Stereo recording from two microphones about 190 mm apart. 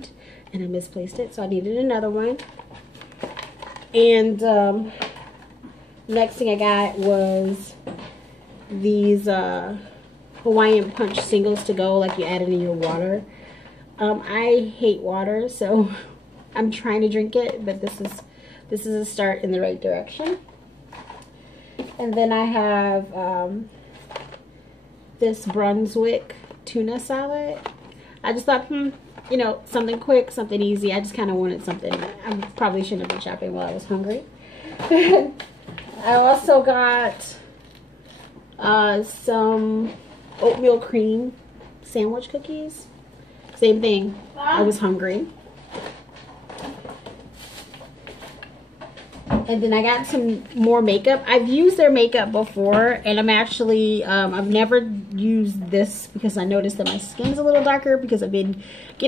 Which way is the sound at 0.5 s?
5° right (ahead or behind).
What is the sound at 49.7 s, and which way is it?
A woman's voice, 10° left (ahead or behind).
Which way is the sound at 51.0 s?
Centre (ahead or behind).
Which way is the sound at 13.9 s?
Centre (ahead or behind).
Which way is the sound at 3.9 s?
Centre (ahead or behind).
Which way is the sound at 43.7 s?
35° left (ahead or behind).